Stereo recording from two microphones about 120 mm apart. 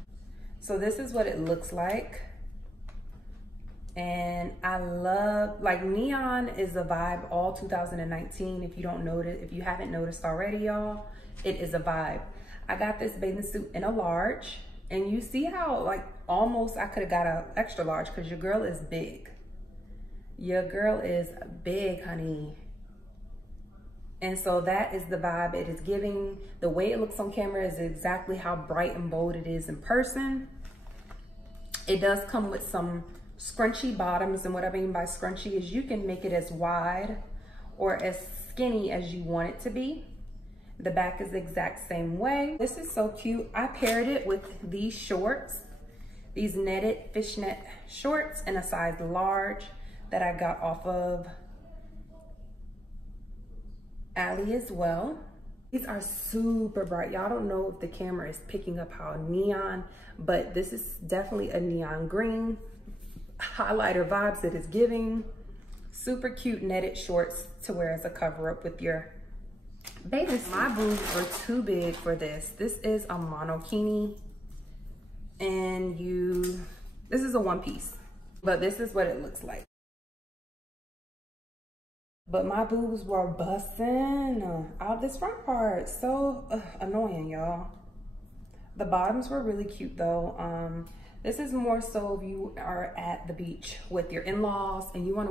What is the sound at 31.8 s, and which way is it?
Speech, 10° right (ahead or behind).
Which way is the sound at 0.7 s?
5° right (ahead or behind).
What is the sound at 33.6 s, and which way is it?
A woman's voice, 5° right (ahead or behind).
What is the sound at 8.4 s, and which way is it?
Mantra, centre (ahead or behind).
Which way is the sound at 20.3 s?
10° right (ahead or behind).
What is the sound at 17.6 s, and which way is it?
Mantra, centre (ahead or behind).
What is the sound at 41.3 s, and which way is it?
A woman's voice, 5° left (ahead or behind).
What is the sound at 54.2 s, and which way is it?
Speech, 5° right (ahead or behind).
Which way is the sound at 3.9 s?
5° right (ahead or behind).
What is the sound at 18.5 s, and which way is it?
A woman's voice, 10° right (ahead or behind).